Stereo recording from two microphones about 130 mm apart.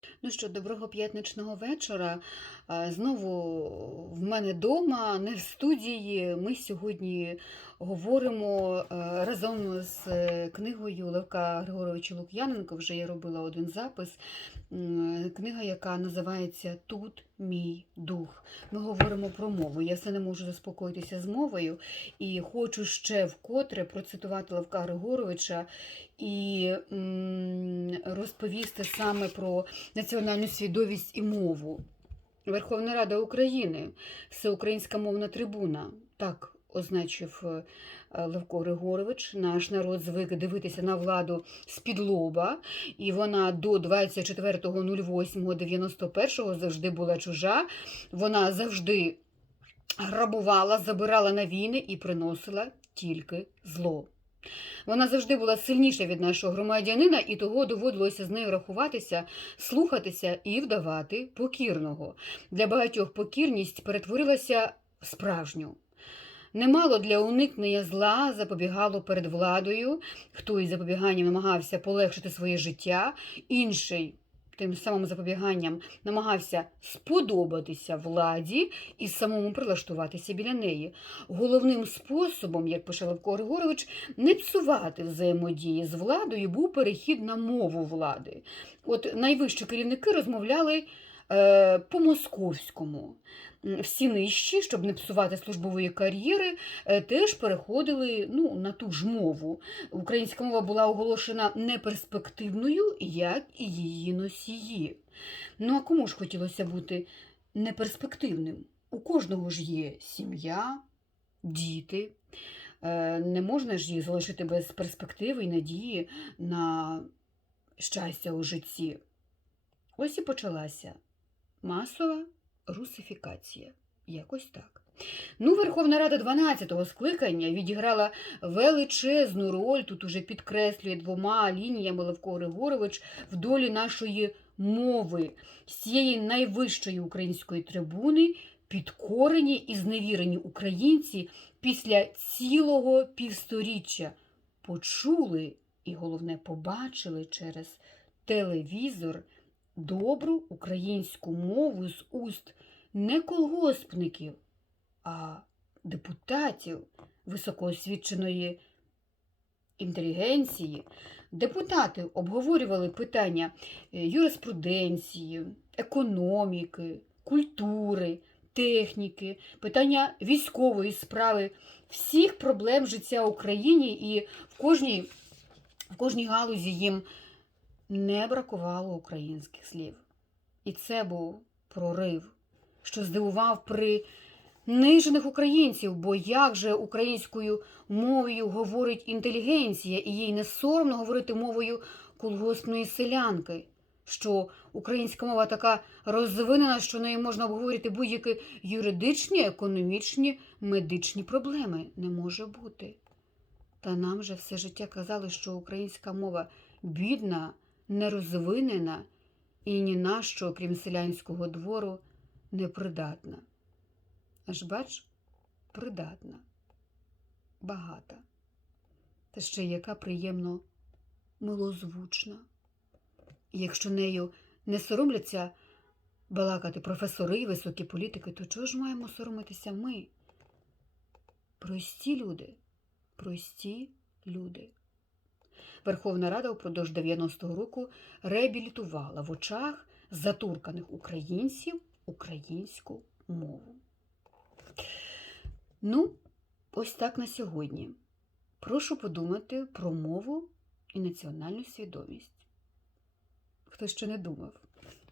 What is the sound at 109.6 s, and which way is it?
Speech, 30° left (ahead or behind).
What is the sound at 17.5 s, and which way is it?
Speech, 10° right (ahead or behind).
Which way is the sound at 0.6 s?
15° right (ahead or behind).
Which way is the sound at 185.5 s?
15° right (ahead or behind).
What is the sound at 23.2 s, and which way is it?
Speech, 15° right (ahead or behind).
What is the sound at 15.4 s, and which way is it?
Speech, 15° right (ahead or behind).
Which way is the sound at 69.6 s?
15° right (ahead or behind).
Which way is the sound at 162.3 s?
15° right (ahead or behind).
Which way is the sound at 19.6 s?
10° right (ahead or behind).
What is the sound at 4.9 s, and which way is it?
Speech, 15° right (ahead or behind).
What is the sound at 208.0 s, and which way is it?
Speech, 15° right (ahead or behind).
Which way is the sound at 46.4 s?
15° right (ahead or behind).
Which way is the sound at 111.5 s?
15° right (ahead or behind).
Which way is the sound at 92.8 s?
15° right (ahead or behind).